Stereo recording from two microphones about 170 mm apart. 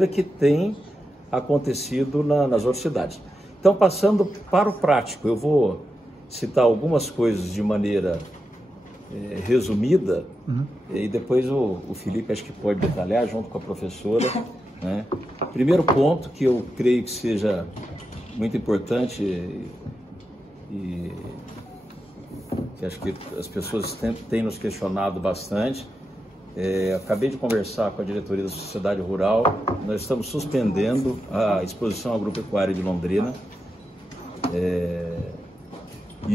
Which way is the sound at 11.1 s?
15° right (ahead or behind).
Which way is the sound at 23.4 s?
70° left (ahead or behind).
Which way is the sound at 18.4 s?
Centre (ahead or behind).